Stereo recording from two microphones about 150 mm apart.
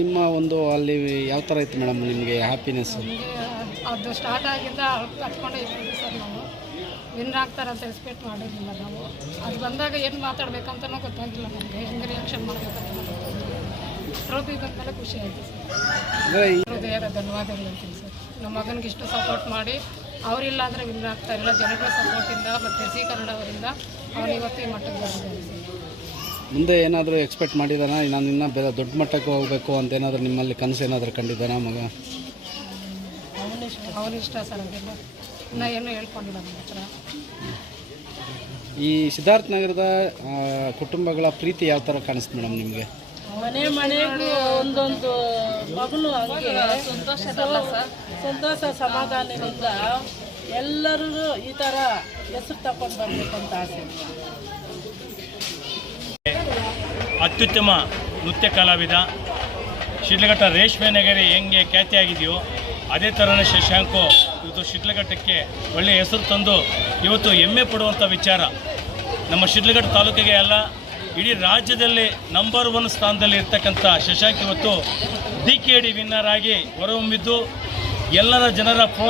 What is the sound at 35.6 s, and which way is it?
A woman's voice, 10° right (ahead or behind).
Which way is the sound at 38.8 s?
85° right.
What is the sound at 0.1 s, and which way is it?
Speech, 80° right.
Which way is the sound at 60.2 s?
5° right (ahead or behind).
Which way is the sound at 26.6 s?
65° right (ahead or behind).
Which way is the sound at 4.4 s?
10° right (ahead or behind).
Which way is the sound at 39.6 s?
75° right (ahead or behind).